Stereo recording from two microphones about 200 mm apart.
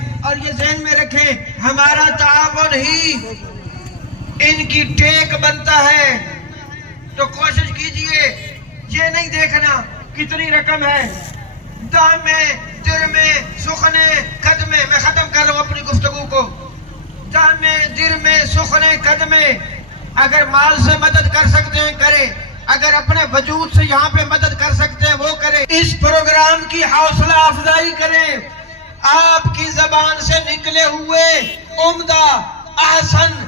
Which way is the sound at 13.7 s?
40° right (ahead or behind).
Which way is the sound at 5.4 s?
35° right (ahead or behind).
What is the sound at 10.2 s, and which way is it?
A man's voice, 45° right (ahead or behind).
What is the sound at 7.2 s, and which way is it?
A man's voice, 50° right (ahead or behind).